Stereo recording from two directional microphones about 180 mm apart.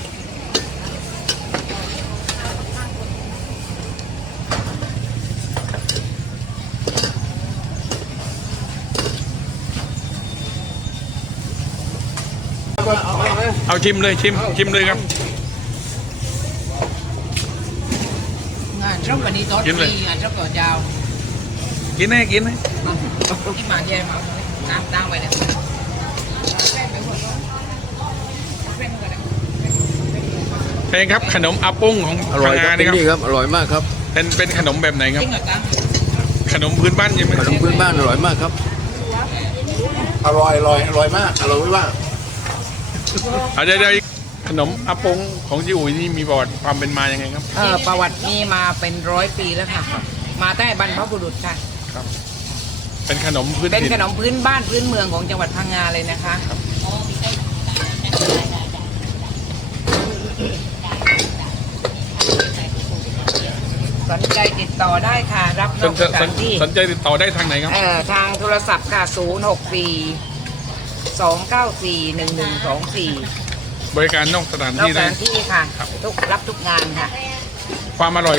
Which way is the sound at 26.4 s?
65° right (ahead or behind).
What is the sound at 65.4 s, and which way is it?
Speech, 5° right (ahead or behind).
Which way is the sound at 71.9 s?
40° right (ahead or behind).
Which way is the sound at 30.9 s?
5° right (ahead or behind).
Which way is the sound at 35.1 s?
70° right (ahead or behind).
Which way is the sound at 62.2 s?
25° right (ahead or behind).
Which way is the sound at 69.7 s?
40° right (ahead or behind).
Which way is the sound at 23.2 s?
65° right (ahead or behind).